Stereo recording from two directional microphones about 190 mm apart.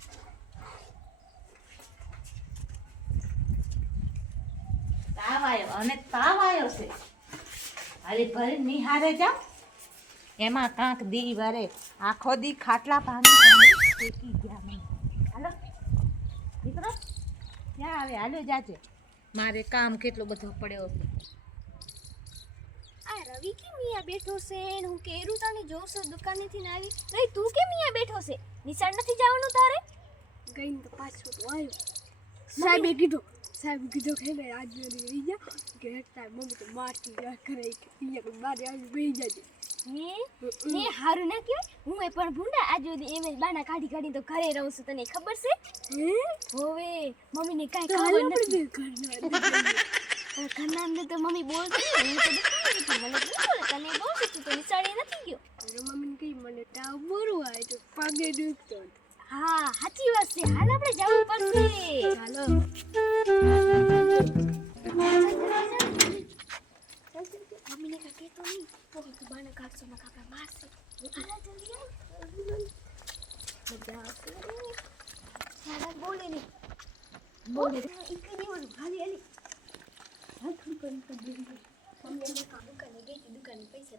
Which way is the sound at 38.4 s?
5° right (ahead or behind).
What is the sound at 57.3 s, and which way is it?
Speech, 15° left (ahead or behind).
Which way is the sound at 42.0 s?
Centre (ahead or behind).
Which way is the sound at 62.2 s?
15° left (ahead or behind).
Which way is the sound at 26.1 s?
15° right (ahead or behind).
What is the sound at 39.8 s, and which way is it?
Speech, 5° right (ahead or behind).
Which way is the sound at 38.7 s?
10° left (ahead or behind).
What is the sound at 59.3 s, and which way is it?
Speech, 5° right (ahead or behind).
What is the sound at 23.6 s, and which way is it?
Speech, centre (ahead or behind).